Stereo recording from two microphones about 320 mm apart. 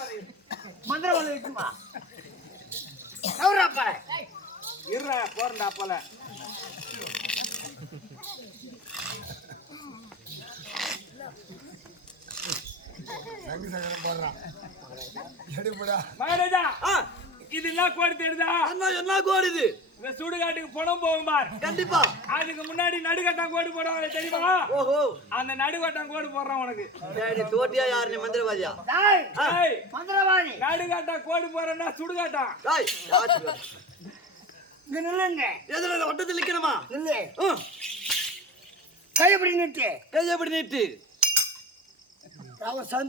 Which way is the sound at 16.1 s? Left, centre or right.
Centre.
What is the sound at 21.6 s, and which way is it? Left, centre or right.
A man's voice, centre.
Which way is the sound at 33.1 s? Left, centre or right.
Centre.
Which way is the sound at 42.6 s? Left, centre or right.
Centre.